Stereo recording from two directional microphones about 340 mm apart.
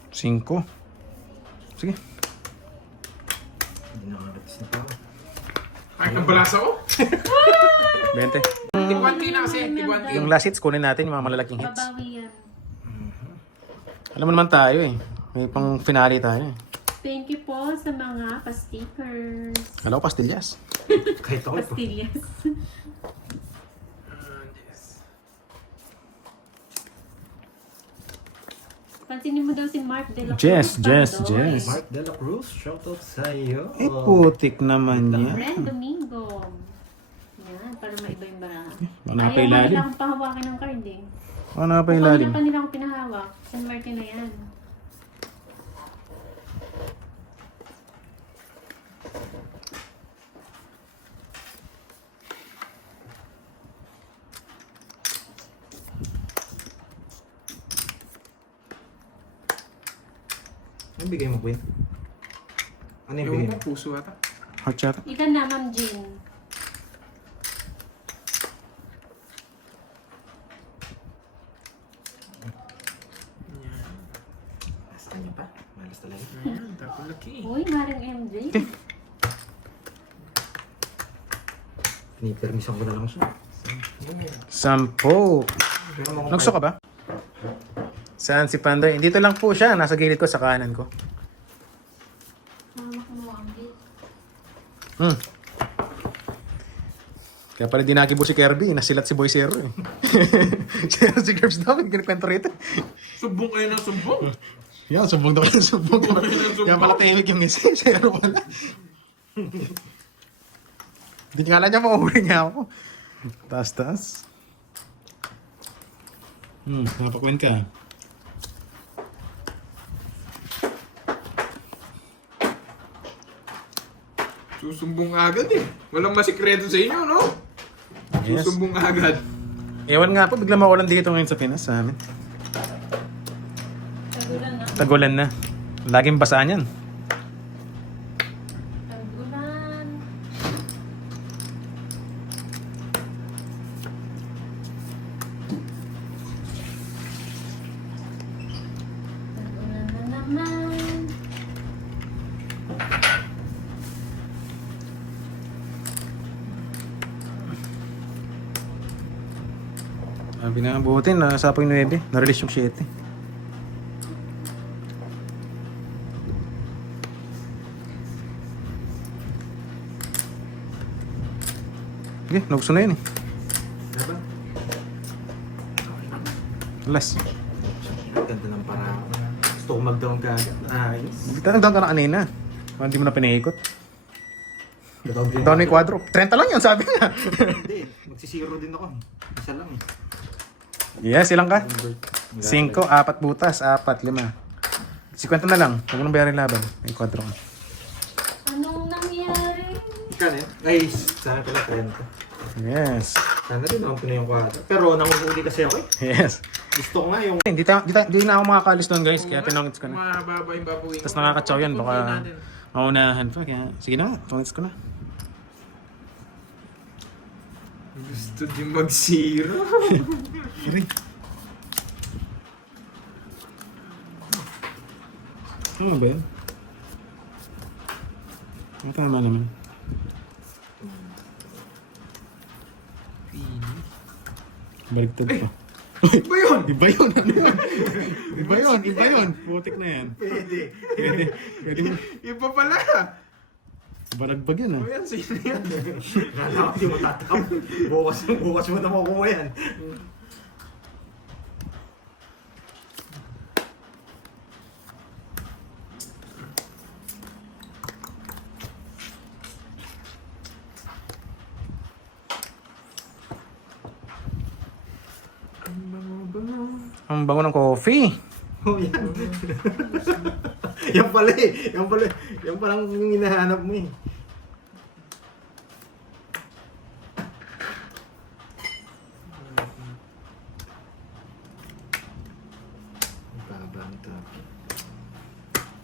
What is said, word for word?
Cinco. Sige. Hindi nakaratis na pa ako. Ay, nabalasa ko? Bente. Tibwanti na kasi, tibwanti. Yung last hits, kunin natin yung mga malalaking hits. Babawi yan. Alam mo naman tayo eh. May pang finale tayo eh. Thank you po sa mga pa-stickers. Alam ko, pastillas. Kahit ako ito. Pastillas. Pansinin mo daw si Mark De La Cruz. Jess, Jess, Jess. Mark De La Cruz, shoutout sa iyo. Eh, putik naman niya. Ren Domingo. Yan, para maiba yung baraha. Ayaw mo nila akong pahawakin ng card eh. Ano nga pa yung lalim? Ano pa nila akong pinahawak? San Martin na yan. Ano bigay mo, Gwen? Ano yung bigay mo? Puso ata. Heart shot. Ikan na, Ma'am Jean. Basta niyo pa. Malas talaga. Ayan, tapos laki. Uy, maring M J. Okay. Pinipermisan ko na lang siya. Sampo. Nagso ka ba? Saan si Panday? Dito lang po siya. Nasa gilid ko, sa kanan ko. Hmm. Kaya pala di nakibo si Kirby. Nasilat si Boy Zero eh. Si Kirby's daw. Kinikwento rito. Subong kayo ng subong. Yan, subong daw kayo ng subong. Kaya pala tahimik yung isa. Zero pala. Hindi nga lang niya mauwi niya ako. Taas, taas. Hmm, napakwent ka. Susumbong agad eh. Walang masikreto sa inyo, no? Yes. Susumbong agad. Ewan nga po, bigla mawalan dito ngayon sa Pinas sa amin. Tagulan na. Tagulan na. Laging basaan yan. Tagulan. Tagulan na naman. Sabi na buhutin, nasapoy nuwebe. Na-release yung siyete. Okay, nagusto na yun eh. Diba? Last. Ganda ng parang. Gusto ko mag-down ka agad. Ayos. Nag-down ka na kanina. Hindi mo na pinaikot. Down may quadro. trenta lang yun, sabi nga. Hindi, magsisiro din ako. Isa lang eh. Yes, ilang ka? Cinco, apat butas, apat, lima. Sikwenta na lang. Huwag mo nang bayarin laban. May quadro ka. Anong nangyari? Ikan eh. Ay, sana pala trenta. Yes. Sana din naman na yung quadro. Pero nanguhuli kasi ako eh. Yes. Gusto ko nga yung... Hindi di na ako makakalis doon guys. Kaya pinangits ko na. Mababa yung babuin ko. Tapos nakakatsaw yan. Baka maunahan pa. Kaya sige na, pangits ko na. Gusto din mag-zero. Ano ba yan? Ano tama naman? Baligtad pa. Iba yun! Iba yun! Iba yun! Iba yun! Putik na yan. Pwede. Pwede. Pwede. Iba pala! Baragbag yan ah. O yan, sino yan? Kala ko di mo tatap. Bukas, bukas mo na makukuha yan. Ang bango ng coffee. Oh, yan. Yan pala eh. Yan pala. Yan pala yung hinahanap mo eh. Babang topic.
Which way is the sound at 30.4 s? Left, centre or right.
Centre.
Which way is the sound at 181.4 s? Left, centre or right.
Centre.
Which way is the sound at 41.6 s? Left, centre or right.
Centre.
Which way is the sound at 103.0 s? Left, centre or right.
Right.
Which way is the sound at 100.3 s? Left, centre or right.
Centre.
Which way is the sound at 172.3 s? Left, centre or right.
Centre.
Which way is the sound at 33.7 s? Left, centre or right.
Right.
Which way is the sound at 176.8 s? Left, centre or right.
Centre.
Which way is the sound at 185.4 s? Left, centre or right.
Centre.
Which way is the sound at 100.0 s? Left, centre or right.
Centre.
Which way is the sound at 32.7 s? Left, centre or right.
Left.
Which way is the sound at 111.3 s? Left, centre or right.
Centre.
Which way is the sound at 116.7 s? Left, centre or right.
Right.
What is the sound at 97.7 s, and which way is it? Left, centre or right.
Speech, centre.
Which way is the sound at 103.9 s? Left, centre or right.
Centre.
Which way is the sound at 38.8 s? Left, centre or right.
Centre.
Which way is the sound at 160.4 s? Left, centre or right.
Centre.